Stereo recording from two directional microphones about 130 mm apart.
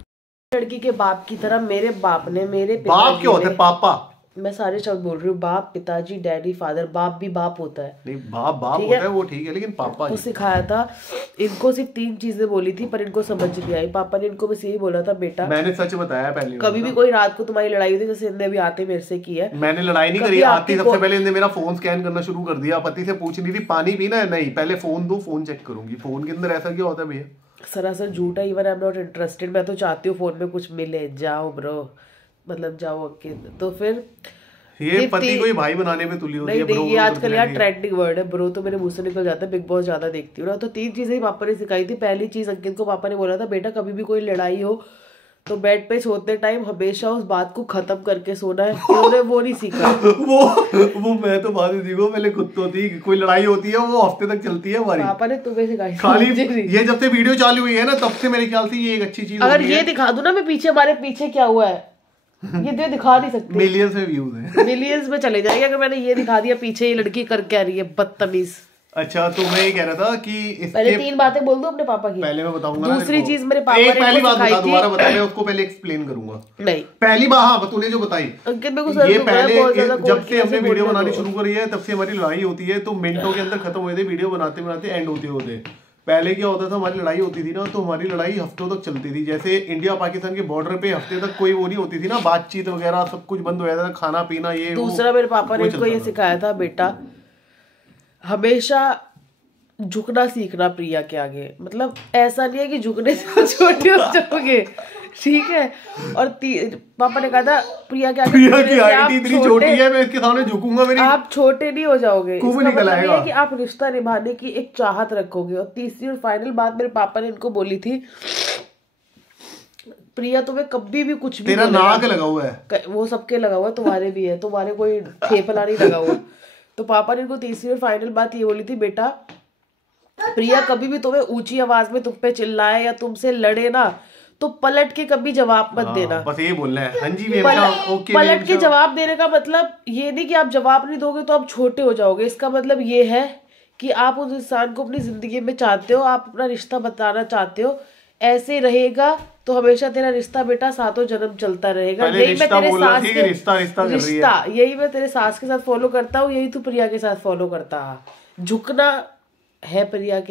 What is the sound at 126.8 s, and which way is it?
A woman's voice, 25° left (ahead or behind).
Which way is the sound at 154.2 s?
15° left (ahead or behind).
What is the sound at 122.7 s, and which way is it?
Speech, 15° left (ahead or behind).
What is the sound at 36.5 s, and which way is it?
Speech, 10° left (ahead or behind).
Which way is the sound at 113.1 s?
15° left (ahead or behind).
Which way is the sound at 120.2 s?
25° left (ahead or behind).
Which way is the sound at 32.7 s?
10° left (ahead or behind).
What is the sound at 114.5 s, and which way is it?
Speech, 15° left (ahead or behind).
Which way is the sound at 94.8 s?
5° left (ahead or behind).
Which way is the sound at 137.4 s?
15° left (ahead or behind).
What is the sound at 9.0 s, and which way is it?
Speech, 15° right (ahead or behind).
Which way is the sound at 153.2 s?
10° right (ahead or behind).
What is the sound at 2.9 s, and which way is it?
Speech, 15° right (ahead or behind).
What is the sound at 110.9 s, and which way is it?
Speech, 20° left (ahead or behind).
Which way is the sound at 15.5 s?
20° right (ahead or behind).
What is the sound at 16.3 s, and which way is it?
Speech, 15° left (ahead or behind).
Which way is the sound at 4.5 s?
Centre (ahead or behind).